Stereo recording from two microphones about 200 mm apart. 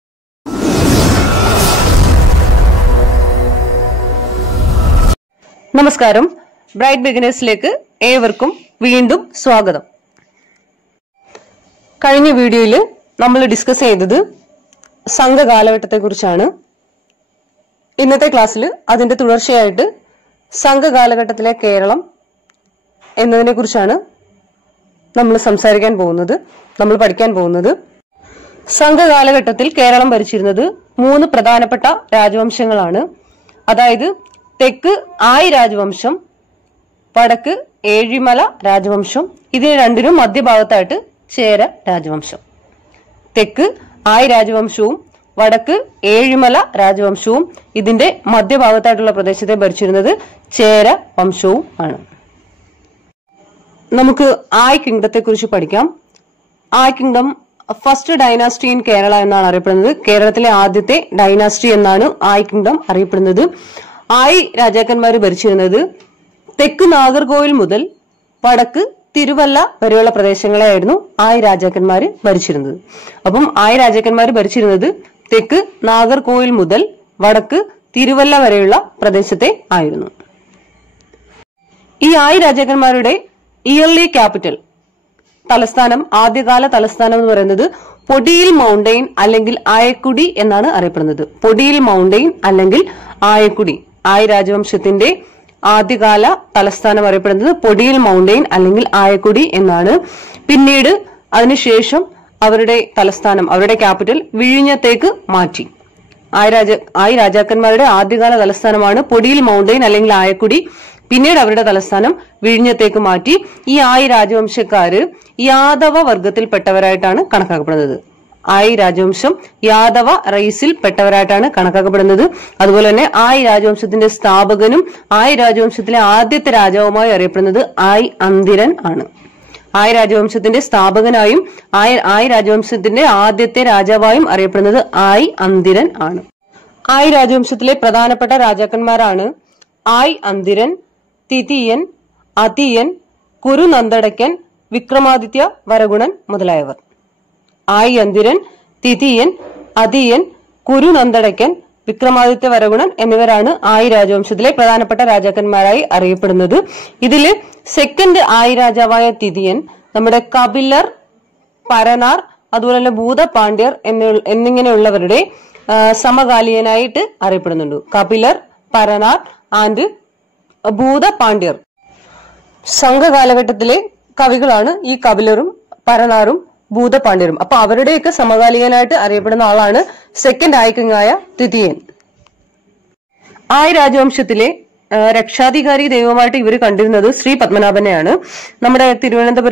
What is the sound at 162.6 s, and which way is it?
Speech, 30° left (ahead or behind).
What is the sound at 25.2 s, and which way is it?
A woman's voice, 20° left (ahead or behind).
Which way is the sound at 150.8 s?
30° left (ahead or behind).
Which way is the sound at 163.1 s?
20° left (ahead or behind).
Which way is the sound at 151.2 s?
5° left (ahead or behind).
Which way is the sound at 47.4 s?
5° left (ahead or behind).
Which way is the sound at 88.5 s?
25° left (ahead or behind).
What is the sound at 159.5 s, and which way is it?
Speech, 30° left (ahead or behind).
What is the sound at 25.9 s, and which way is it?
A woman's voice, 25° left (ahead or behind).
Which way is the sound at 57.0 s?
20° left (ahead or behind).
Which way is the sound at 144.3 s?
35° left (ahead or behind).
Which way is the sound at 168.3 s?
20° left (ahead or behind).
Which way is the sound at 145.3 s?
10° left (ahead or behind).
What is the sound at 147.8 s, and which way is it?
Speech, 5° left (ahead or behind).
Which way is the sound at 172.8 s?
20° left (ahead or behind).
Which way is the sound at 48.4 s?
10° left (ahead or behind).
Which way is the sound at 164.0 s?
30° left (ahead or behind).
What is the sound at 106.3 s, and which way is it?
A woman's voice, 5° left (ahead or behind).